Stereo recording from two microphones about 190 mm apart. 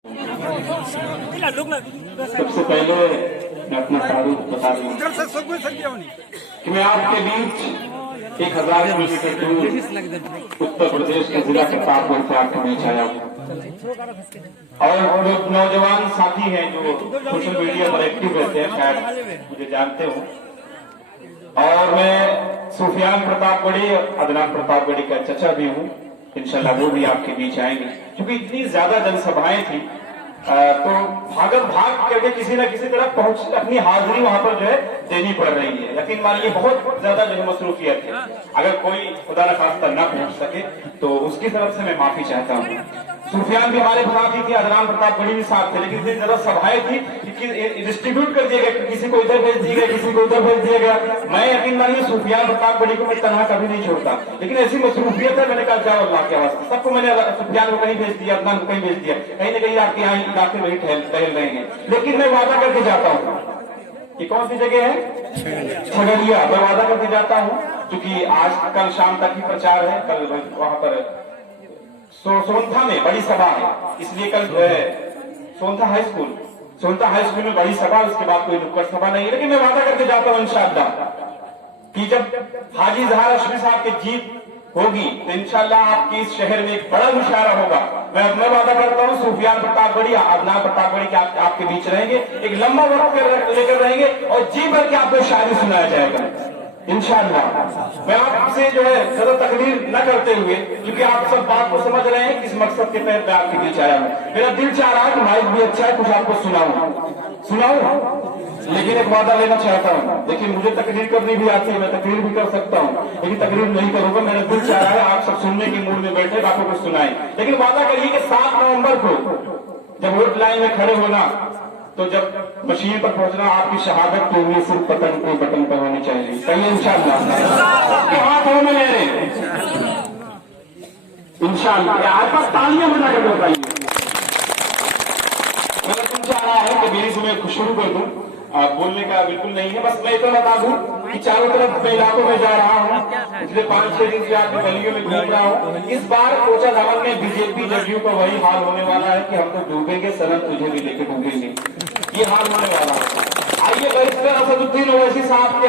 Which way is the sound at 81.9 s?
65° left (ahead or behind).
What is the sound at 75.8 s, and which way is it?
A man's voice, 55° left (ahead or behind).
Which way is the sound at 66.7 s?
60° left (ahead or behind).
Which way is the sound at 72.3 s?
55° left (ahead or behind).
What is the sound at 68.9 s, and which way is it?
A man's voice, 60° left (ahead or behind).